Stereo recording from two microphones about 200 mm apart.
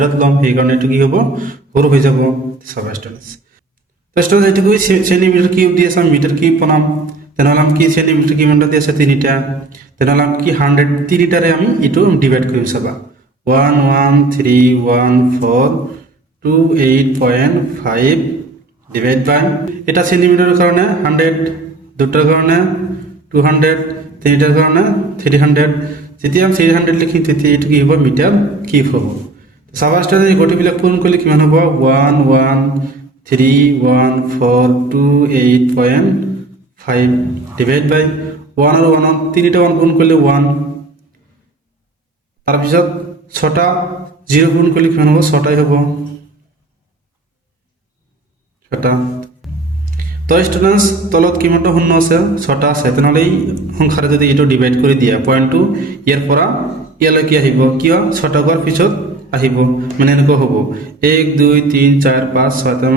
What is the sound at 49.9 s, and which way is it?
A man's voice, 45° right (ahead or behind).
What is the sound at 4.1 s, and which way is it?
A man's voice, 45° right (ahead or behind).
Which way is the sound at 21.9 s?
45° right (ahead or behind).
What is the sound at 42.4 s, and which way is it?
Speech, 45° right (ahead or behind).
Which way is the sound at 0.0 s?
40° right (ahead or behind).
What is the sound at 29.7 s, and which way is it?
A man's voice, 45° right (ahead or behind).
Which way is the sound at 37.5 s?
45° right (ahead or behind).